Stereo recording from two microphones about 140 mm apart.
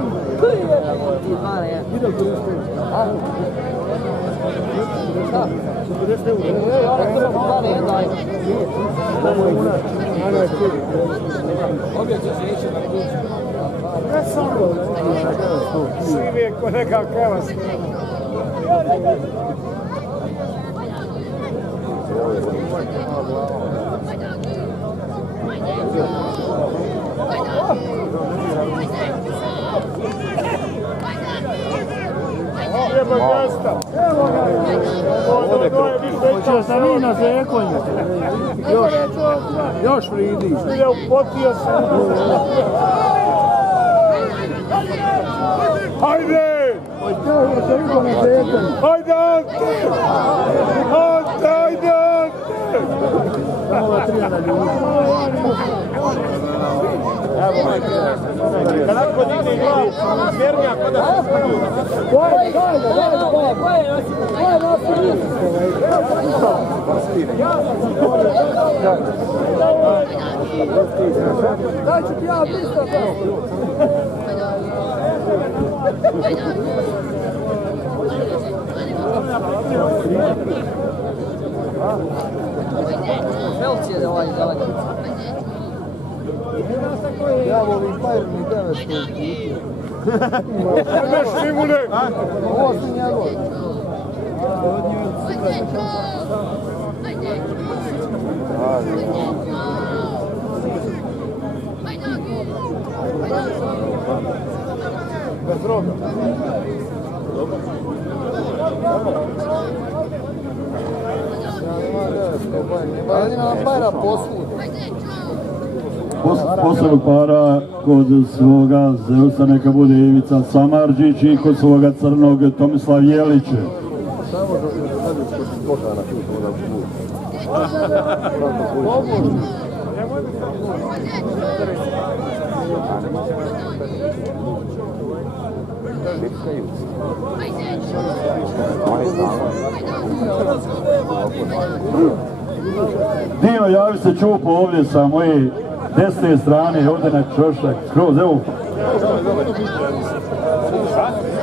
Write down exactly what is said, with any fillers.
Sivi je ko neka kavas. Evo gasta. Evo ga. Hoćeš da mi na zekonju? Još. Još vridi. Sve upotio sam. Hajde! Hoćeš da mi na zekonju? Hajde, Ante! Ante, hajde, Ante! Samo ova tri na ljudi. Evo, kako digne glavu, smjernja, kada se spiju. Koje, koje, koje, koje, koje nosi? Koje nosi? Daj ću ti ja blisto to. Velci je ovaj zalagan. Ja volim Bayern i devetsto uputio. Neš Simune! Ovo si njegov. Bez roga. Jedina para poslu. Poslednog para kod svoga Zeusa neka bude Ivica Samardžić i kod svoga crnog Tomislav Jelić. Dino, javi se Čupo ovdje sa moje desne strane, ovdje na čošak, skroz, evo.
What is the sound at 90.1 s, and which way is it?
Speech, 30° left (ahead or behind).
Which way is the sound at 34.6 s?
Centre (ahead or behind).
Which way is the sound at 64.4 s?
Centre (ahead or behind).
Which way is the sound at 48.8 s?
15° left (ahead or behind).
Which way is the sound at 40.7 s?
Centre (ahead or behind).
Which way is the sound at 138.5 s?
25° right (ahead or behind).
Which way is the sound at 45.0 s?
5° left (ahead or behind).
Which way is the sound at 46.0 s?
20° left (ahead or behind).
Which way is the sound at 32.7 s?
Centre (ahead or behind).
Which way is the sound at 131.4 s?
Centre (ahead or behind).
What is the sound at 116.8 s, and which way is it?
A man's voice, 5° right (ahead or behind).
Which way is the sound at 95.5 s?
Centre (ahead or behind).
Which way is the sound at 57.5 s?
Centre (ahead or behind).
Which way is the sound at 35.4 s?
10° left (ahead or behind).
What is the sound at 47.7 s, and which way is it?
Speech, centre (ahead or behind).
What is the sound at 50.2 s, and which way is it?
Speech, centre (ahead or behind).